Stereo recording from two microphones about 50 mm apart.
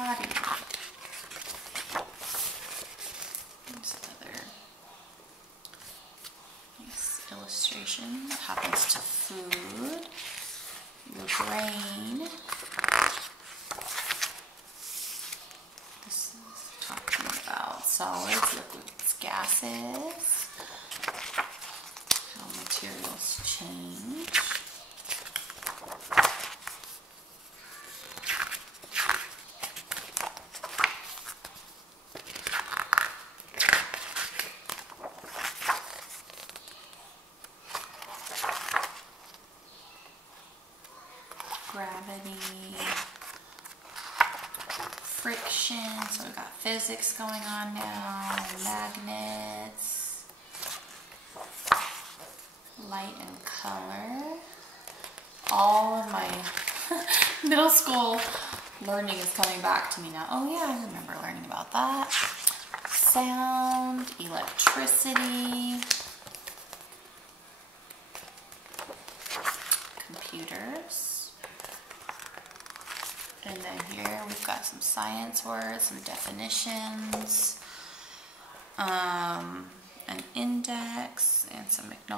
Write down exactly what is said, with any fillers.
body. There's another nice illustration that happens to food, your brain. This is talking about solids, liquids, gases, how materials change. Gravity, friction, so we've got physics going on now, magnets, light and color. All of my middle school learning is coming back to me now. Oh yeah, I remember learning about that. Sound, electricity, computers. And then here we've got some science words, some definitions, um, an index, and some acknowledgments.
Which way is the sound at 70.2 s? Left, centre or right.
Right.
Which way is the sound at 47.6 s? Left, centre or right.
Right.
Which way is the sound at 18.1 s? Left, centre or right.
Centre.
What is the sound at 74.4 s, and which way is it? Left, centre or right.
Speech, centre.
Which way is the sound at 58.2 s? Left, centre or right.
Right.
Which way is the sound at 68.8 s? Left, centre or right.
Centre.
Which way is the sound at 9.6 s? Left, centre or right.
Centre.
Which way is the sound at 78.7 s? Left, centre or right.
Centre.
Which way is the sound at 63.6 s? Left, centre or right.
Centre.